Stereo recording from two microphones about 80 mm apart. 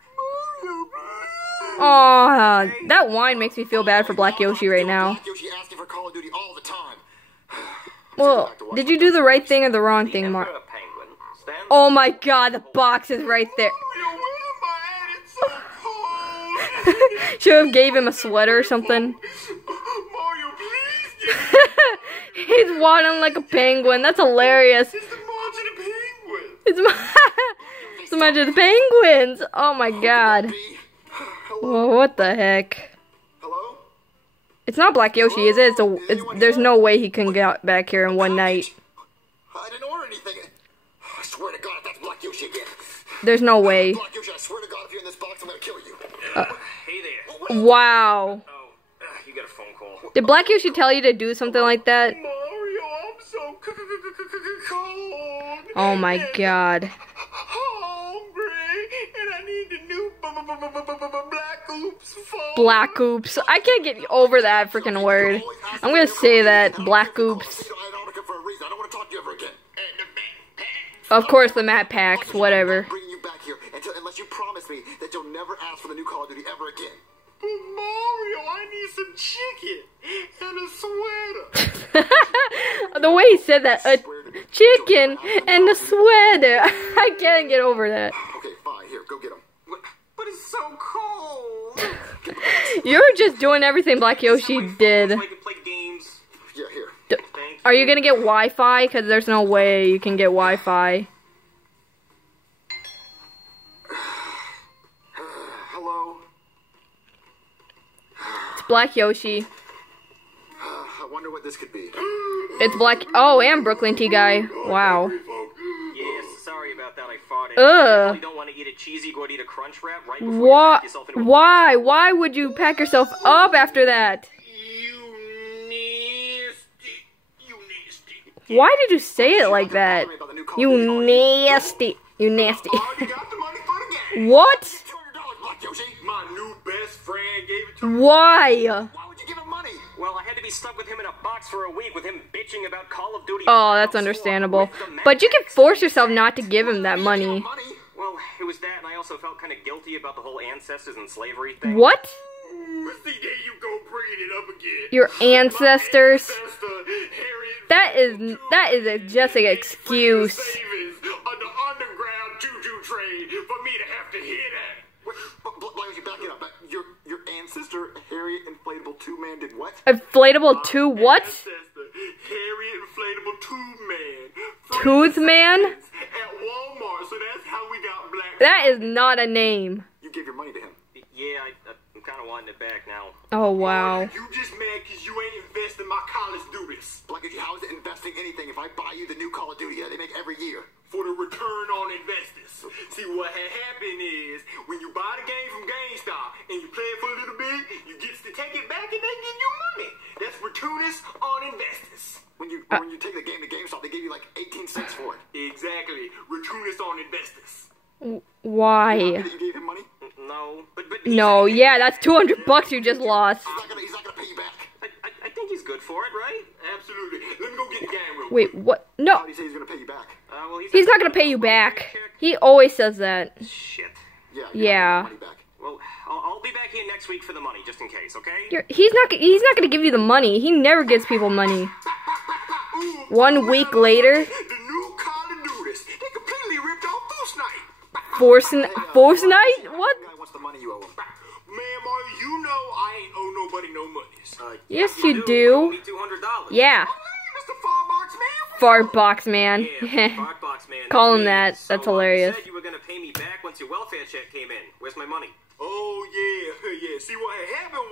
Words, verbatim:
Aw, uh, that whine makes me feel bad for Black Yoshi right now. Black Yoshi asking for Call of Duty all the time. Well, did you do the right thing or the wrong thing, Mark? Oh my god, the box is right there. Should have gave him a sweater or something. Mario, please. He's waddling like a penguin. That's hilarious. It's the March of the Penguins. It's, it's the March of the Penguins. Oh my god. Whoa, what the heck? Hello? It's not Black Yoshi, is it? It's a. It's, there's no way he can get back here in one night. I didn't order anything. I swear to God, if that's Black Yoshi again. There's no way. Black Yoshi, I swear to God, if you're in this box, I'm gonna kill you. Uh, hey there. Wow. Oh, uh, you got a phone call. Did Black Yoshi tell you to do something like that? Mario, I'm so cold. Oh my god. Hungry, and I need a new Black Oops phone. Black Oops. I can't get over that freaking word. I'm gonna say that. Black Oops. I don't want to talk to you ever again. Of course, the map packs, whatever. Unless you promise me that you'll never ask for the new Call of Duty ever again. But Mario, I need some chicken and a sweater. The way he said that, a chicken and a sweater. I can't get over that. Okay, fine. Here, go get him. But it's so cold. You're just doing everything Black Yoshi did. So I can play games. Yeah, here. D Are you gonna get Wi-Fi? Because there's no way you can get Wi-Fi. Black Yoshi. I wonder what this could be. It's Black. Oh, and Brooklyn T guy. Wow. Yes, sorry about that. I farted. Ugh. You don't want to eat a cheesy gordita crunch wrap right before Why? You pack yourself into Why? Why would you pack yourself up after that? You nasty. You nasty. Why did you say it like that? You nasty. You nasty. What? My new best friend gave it to me. Why? Why would you give him money? Well, I had to be stuck with him in a box for a week with him bitching about Call of Duty. Oh, that's understandable. But you can force yourself not to give him that money. Well, it was that, and I also felt kind of guilty about the whole ancestors and slavery thing. What? See, there you go, bringing it up again. Your ancestors? That is that is a, just an excuse. Under underground choo-choo train for me to have to hear that. Back it up. Your your ancestor, Harriet Inflatable Two Man, did what? Inflatable Two what? Ancestor, Harriet Inflatable Tooth Man. Tooth Man? At Walmart, so that's how we got Black. That is not a name. You gave your money to him. Yeah, I, I'm kind of wanting it back now. Oh wow. You just mad because you ain't investing my college duties. Black, how is it investing anything if I buy you the new Call of Duty that they make every year? For the return on investors. See, what had happened is, when you buy the game from GameStop, and you play it for a little bit, you get to take it back and they give you money. That's returns on investors. When you uh, when you take the game to GameStop, they give you like eighteen cents for it. Exactly. Returns on investors. Why? You gave him money? No. But, but no, yeah, that's two hundred bucks you just lost. He's not gonna, he's not gonna pay you back. I, I, I think he's good for it, right? Absolutely. Let me go get the game real quick. Wait, what? No. How do you say he's gonna pay you back? Uh, well, he's, he's not gonna pay you back. He always says that. Shit. Yeah. Yeah. Well, I'll, I'll be back here next week for the money, just in case, okay? You're, he's not. He's not gonna give you the money. He never gives people money. One week later. The new Call of Duty. They completely ripped off Fortnite. Fortnite? Fortnite? What? What's the money you owe him? Man, Mario, you know I ain't owe nobody no monies. Uh, yes, you, you do. do. two hundred dollars. Yeah. Fartbox man. Yeah, Fartbox man. Call him that. So, That's hilarious. You said you were gonna pay me back once your welfare check came in. Where's my money? Oh yeah, yeah. See what happened?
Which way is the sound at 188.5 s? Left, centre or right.
Left.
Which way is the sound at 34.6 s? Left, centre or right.
Left.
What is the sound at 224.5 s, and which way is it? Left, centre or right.
Speech, centre.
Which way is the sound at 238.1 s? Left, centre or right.
Left.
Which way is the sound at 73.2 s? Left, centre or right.
Left.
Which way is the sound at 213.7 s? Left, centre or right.
Left.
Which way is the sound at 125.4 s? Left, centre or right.
Centre.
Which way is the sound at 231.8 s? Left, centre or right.
Right.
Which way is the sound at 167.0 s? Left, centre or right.
Left.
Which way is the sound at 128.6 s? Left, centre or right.
Left.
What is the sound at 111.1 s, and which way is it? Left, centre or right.
Speech, left.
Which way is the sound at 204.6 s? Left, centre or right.
Centre.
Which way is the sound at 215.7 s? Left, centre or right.
Right.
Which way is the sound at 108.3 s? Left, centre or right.
Left.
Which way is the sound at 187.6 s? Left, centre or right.
Left.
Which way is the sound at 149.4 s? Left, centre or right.
Right.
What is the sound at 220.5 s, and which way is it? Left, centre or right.
Speech, left.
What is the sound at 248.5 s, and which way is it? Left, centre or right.
Speech, centre.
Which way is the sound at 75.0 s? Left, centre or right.
Left.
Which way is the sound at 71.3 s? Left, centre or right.
Centre.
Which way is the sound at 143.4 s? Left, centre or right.
Centre.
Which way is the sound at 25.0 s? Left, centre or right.
Centre.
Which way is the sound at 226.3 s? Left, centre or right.
Right.